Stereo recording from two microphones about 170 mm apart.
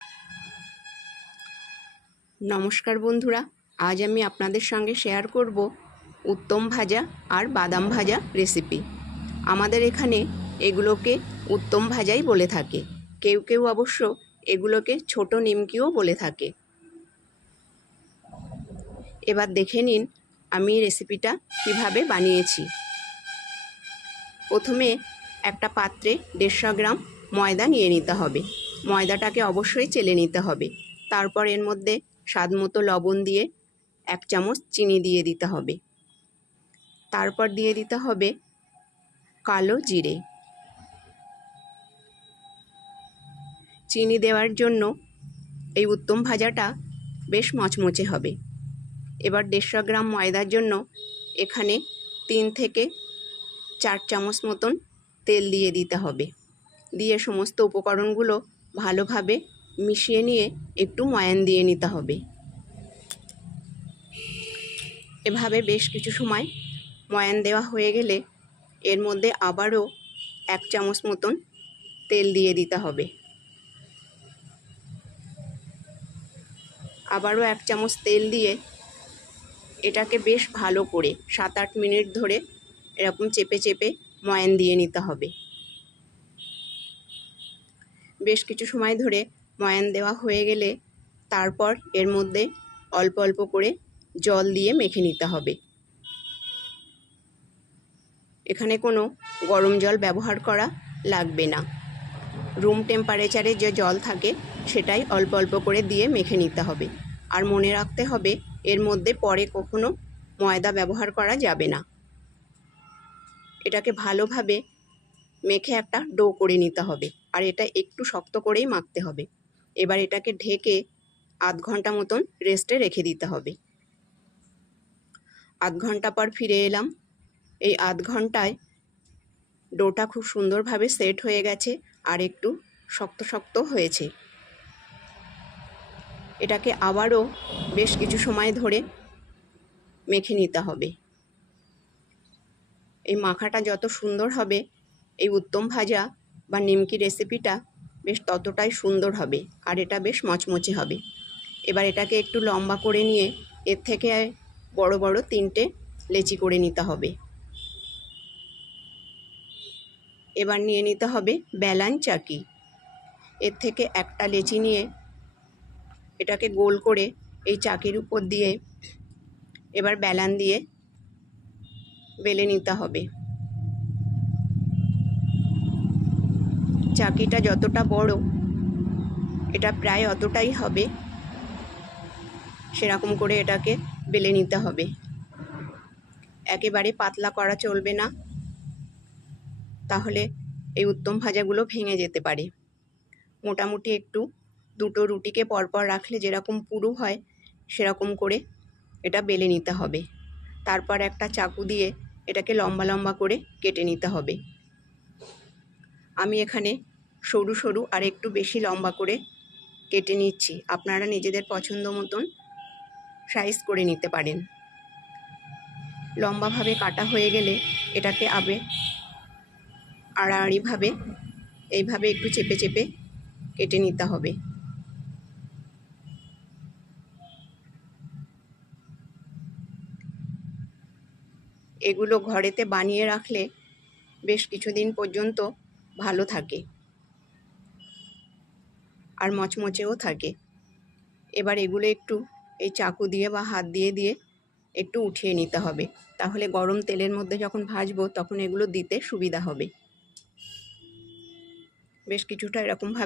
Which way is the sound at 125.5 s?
20° left (ahead or behind).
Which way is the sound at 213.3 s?
10° left (ahead or behind).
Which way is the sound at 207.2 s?
10° left (ahead or behind).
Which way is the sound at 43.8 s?
15° left (ahead or behind).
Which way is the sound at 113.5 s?
20° left (ahead or behind).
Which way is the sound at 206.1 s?
15° left (ahead or behind).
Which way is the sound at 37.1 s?
15° left (ahead or behind).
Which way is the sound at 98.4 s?
20° left (ahead or behind).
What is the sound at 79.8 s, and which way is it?
Speech, 15° left (ahead or behind).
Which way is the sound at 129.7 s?
20° left (ahead or behind).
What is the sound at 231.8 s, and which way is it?
Speech, 10° left (ahead or behind).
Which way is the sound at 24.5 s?
15° left (ahead or behind).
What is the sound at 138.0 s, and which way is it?
Speech, 15° left (ahead or behind).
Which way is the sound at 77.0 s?
20° left (ahead or behind).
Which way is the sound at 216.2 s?
10° left (ahead or behind).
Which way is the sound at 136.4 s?
20° left (ahead or behind).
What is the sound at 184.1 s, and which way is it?
A woman's voice, 15° left (ahead or behind).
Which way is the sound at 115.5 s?
20° left (ahead or behind).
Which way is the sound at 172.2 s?
15° left (ahead or behind).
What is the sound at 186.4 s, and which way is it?
A woman's voice, 15° left (ahead or behind).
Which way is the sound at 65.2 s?
25° left (ahead or behind).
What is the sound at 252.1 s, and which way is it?
Speech, 15° left (ahead or behind).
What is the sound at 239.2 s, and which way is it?
Speech, 10° left (ahead or behind).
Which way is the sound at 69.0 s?
15° left (ahead or behind).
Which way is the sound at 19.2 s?
15° left (ahead or behind).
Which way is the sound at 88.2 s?
20° left (ahead or behind).